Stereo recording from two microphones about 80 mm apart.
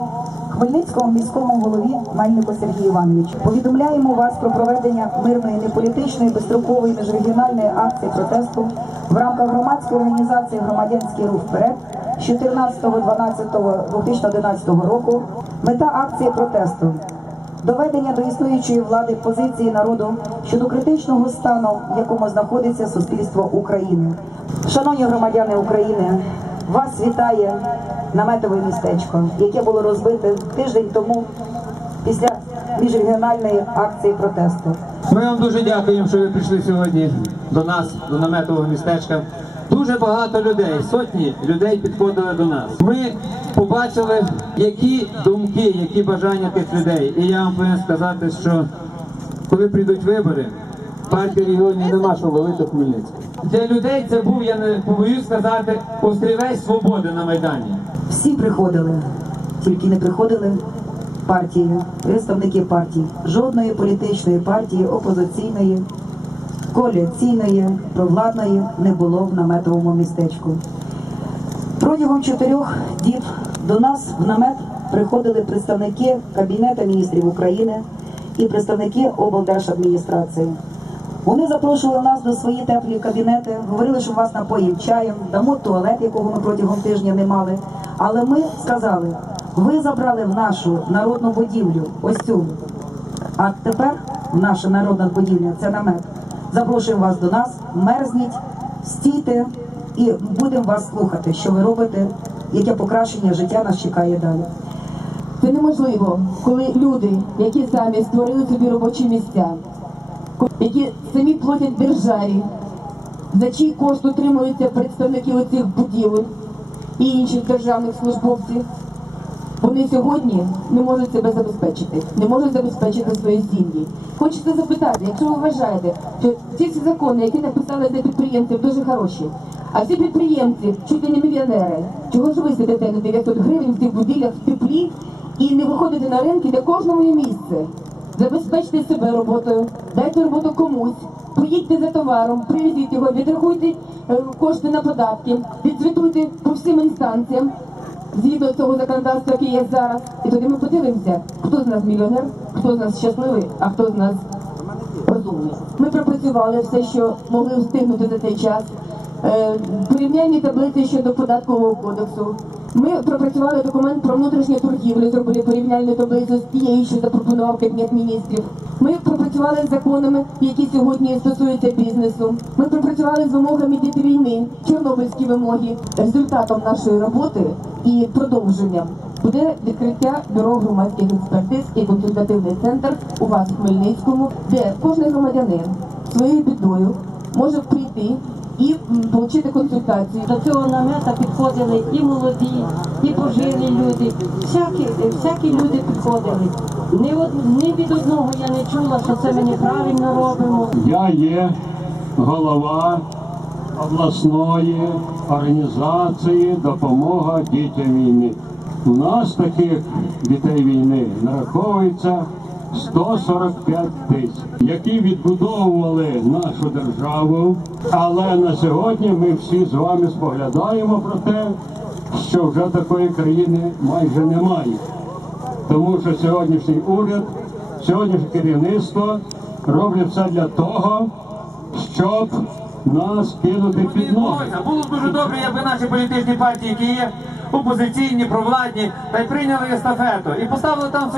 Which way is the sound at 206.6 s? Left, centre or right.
Centre.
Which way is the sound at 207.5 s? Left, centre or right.
Right.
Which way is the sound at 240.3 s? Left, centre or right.
Centre.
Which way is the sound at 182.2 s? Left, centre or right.
Centre.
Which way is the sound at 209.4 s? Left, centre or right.
Right.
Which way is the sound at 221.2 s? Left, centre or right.
Right.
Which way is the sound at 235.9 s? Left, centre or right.
Right.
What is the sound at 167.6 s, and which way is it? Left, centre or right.
Speech, right.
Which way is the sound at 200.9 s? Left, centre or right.
Right.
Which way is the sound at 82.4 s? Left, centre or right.
Right.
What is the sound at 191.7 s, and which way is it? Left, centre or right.
Speech, right.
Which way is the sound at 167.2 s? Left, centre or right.
Centre.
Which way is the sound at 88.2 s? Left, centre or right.
Centre.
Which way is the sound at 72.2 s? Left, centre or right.
Right.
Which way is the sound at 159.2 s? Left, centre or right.
Left.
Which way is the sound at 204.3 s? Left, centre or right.
Right.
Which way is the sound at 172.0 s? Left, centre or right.
Centre.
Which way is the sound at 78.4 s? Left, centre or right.
Right.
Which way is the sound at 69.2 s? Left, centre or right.
Centre.